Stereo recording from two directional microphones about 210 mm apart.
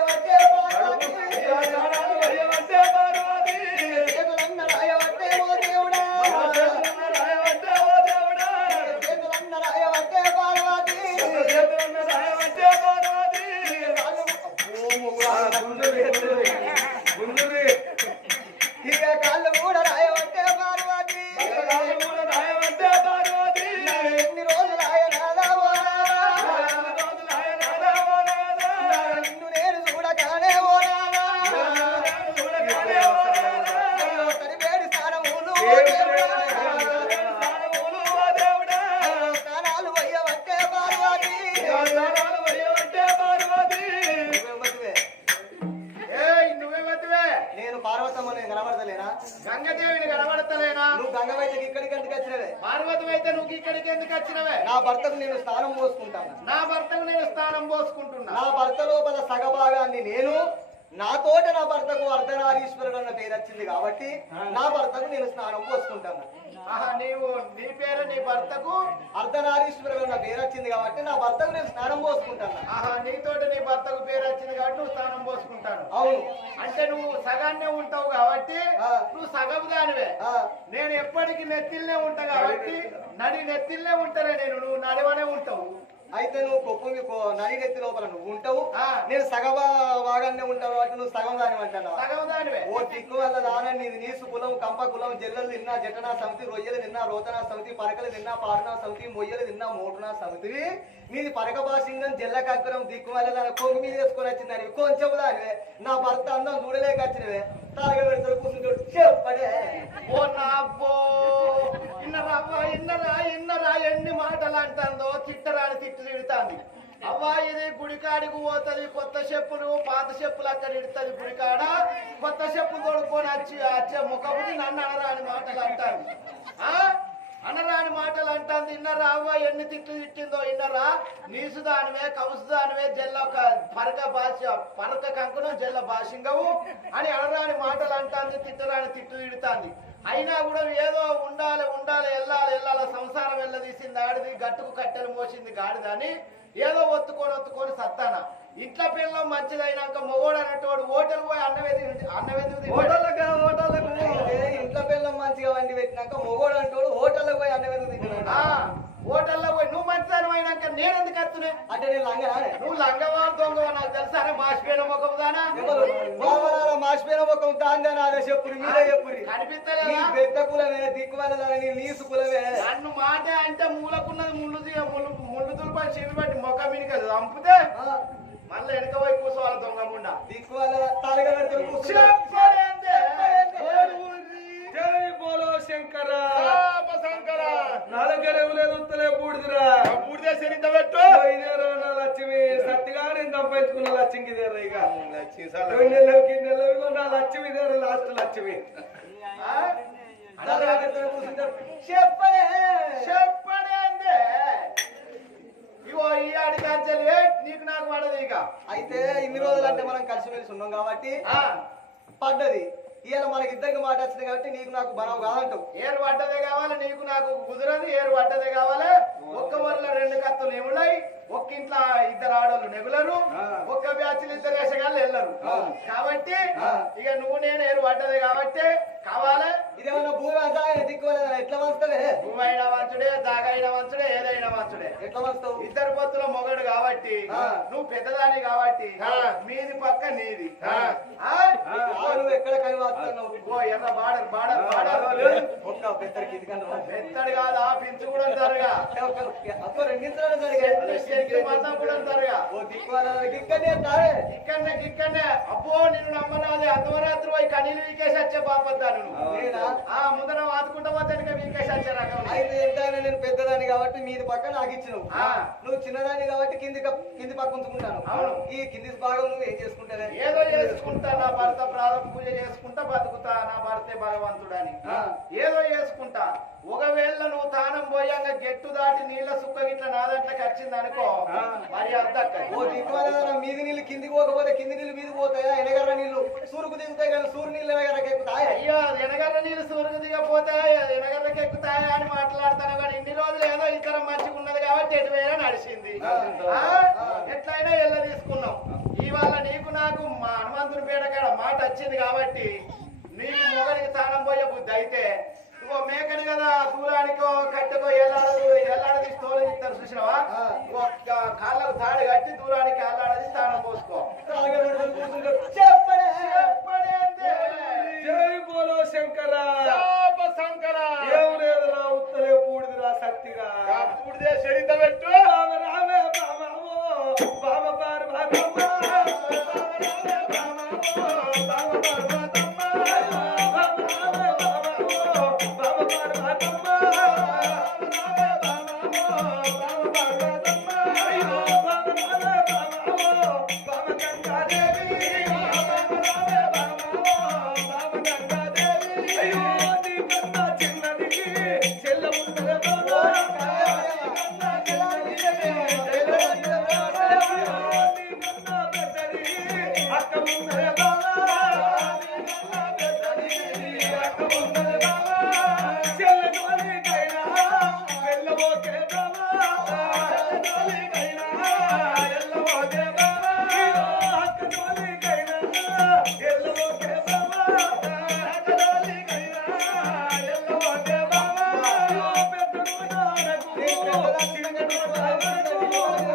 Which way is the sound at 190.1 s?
Centre (ahead or behind).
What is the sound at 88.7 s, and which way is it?
A man's voice, 15° right (ahead or behind).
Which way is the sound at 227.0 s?
20° right (ahead or behind).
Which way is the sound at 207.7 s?
15° right (ahead or behind).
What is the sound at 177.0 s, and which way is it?
A man's voice, 15° right (ahead or behind).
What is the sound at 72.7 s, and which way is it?
A man's voice, 20° right (ahead or behind).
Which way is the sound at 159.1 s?
20° right (ahead or behind).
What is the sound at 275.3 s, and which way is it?
A man's voice, 15° right (ahead or behind).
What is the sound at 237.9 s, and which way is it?
A man's voice, 15° right (ahead or behind).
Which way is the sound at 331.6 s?
Centre (ahead or behind).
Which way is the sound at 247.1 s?
20° right (ahead or behind).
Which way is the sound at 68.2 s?
15° right (ahead or behind).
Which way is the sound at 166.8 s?
Centre (ahead or behind).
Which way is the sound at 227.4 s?
20° right (ahead or behind).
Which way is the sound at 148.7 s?
20° right (ahead or behind).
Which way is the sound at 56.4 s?
20° right (ahead or behind).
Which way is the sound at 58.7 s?
Centre (ahead or behind).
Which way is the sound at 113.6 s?
20° right (ahead or behind).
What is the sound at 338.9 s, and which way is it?
Music, centre (ahead or behind).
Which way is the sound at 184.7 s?
10° right (ahead or behind).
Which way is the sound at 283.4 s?
Centre (ahead or behind).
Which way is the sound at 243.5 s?
15° right (ahead or behind).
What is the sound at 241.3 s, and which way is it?
A man's voice, 15° right (ahead or behind).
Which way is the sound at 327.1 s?
10° right (ahead or behind).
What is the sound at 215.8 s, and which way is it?
A man's voice, 20° right (ahead or behind).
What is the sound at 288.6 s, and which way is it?
A man's voice, 20° right (ahead or behind).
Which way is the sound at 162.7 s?
20° right (ahead or behind).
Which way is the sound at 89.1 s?
Centre (ahead or behind).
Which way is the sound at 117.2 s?
20° right (ahead or behind).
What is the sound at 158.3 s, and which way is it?
A man's voice, 20° right (ahead or behind).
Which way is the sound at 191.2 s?
10° right (ahead or behind).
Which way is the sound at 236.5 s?
15° right (ahead or behind).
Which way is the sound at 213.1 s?
Centre (ahead or behind).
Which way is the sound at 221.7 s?
15° right (ahead or behind).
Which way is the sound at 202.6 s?
15° right (ahead or behind).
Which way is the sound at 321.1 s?
10° right (ahead or behind).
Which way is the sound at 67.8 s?
20° right (ahead or behind).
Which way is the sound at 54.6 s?
Centre (ahead or behind).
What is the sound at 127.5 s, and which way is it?
A man's voice, 20° right (ahead or behind).